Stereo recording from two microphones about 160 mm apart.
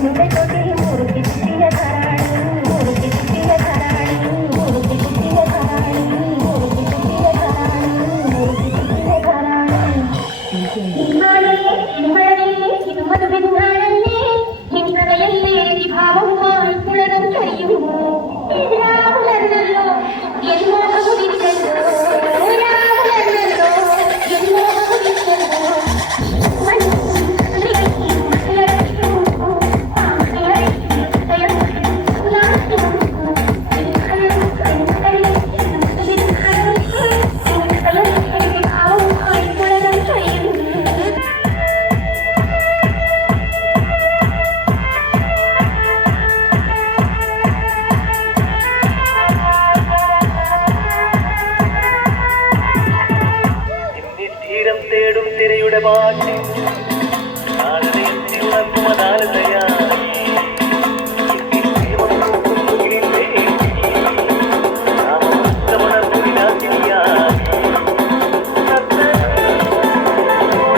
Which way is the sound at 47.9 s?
30° right (ahead or behind).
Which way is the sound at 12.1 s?
30° right (ahead or behind).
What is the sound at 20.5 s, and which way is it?
Music, 30° right (ahead or behind).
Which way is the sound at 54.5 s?
40° right (ahead or behind).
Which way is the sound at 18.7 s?
30° right (ahead or behind).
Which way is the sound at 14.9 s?
30° right (ahead or behind).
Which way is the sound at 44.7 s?
35° right (ahead or behind).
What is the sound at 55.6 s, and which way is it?
Music, 40° right (ahead or behind).